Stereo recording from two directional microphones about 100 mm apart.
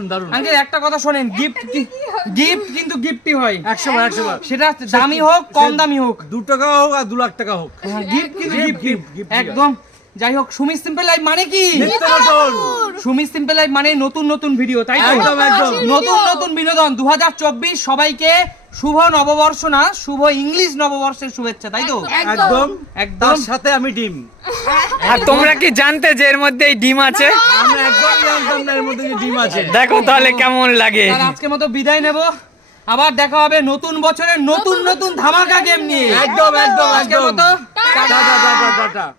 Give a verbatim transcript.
দারুন আঙ্কেল একটা কথা শুনেন গিফট গিফট কিন্তু গিফটই হয় একশো বার একশো বার সেটা দামি হোক কম দামি হোক দু টাকা হোক আর দু লাখ টাকা হোক গিফট কিন্তু গিফট একদম যাই হোক সুমি সিম্পল লাইফ মানে কি সুমি সিম্পল লাইফ মানে নতুন নতুন ভিডিও তাই তো একদম একদম নতুন নতুন বিনোদন দুই হাজার চব্বিশ সবাইকে শুভ নববর্ষ না শুভ ইংলিশ নববর্ষের শুভেচ্ছা তাই তো একদম একদম সাথে আমি ডিম আর তোমরা কি জানতে যে এর মধ্যে এই ডিম আছে আমরা একদম জানতাম না এর মধ্যে যে ডিম আছে দেখো তাহলে কেমন লাগে আর আজকের মতো বিদায় নেব আবার দেখা হবে নতুন বছরের নতুন নতুন ধামাকা গেম নিয়ে একদম একদম আজকের মতো টাটা টাটা টাটা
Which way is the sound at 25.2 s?
15° left (ahead or behind).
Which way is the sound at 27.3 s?
30° left (ahead or behind).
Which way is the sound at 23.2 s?
20° left (ahead or behind).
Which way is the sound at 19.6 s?
25° left (ahead or behind).